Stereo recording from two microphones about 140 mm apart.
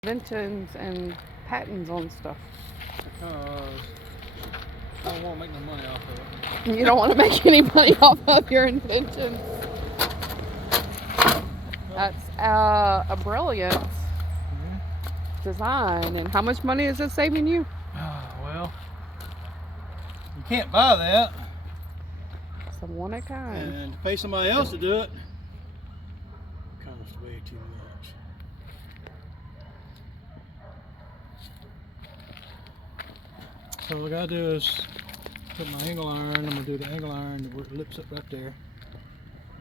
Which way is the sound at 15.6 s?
30° right (ahead or behind).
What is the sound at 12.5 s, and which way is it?
Speech, 20° right (ahead or behind).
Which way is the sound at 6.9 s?
35° right (ahead or behind).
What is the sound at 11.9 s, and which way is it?
Speech, 30° right (ahead or behind).